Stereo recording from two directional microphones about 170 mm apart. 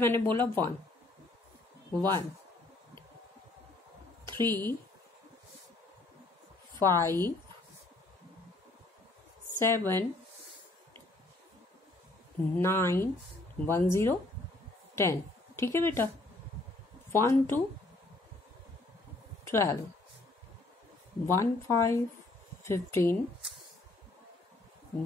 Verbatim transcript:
मैंने बोला one one three five seven nine one zero ten. ठीक है बेटा, one two twelve, one five fifteen,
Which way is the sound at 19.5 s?
20° left (ahead or behind).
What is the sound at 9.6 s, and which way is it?
Speech, 15° left (ahead or behind).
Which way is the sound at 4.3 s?
25° right (ahead or behind).